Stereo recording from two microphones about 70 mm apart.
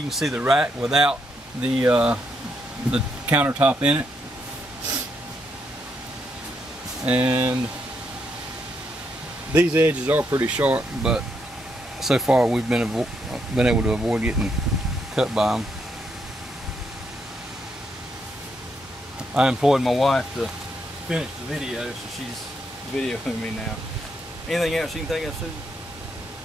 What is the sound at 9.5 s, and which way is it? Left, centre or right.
Speech, right.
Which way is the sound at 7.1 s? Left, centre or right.
Right.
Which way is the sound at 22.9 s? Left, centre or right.
Centre.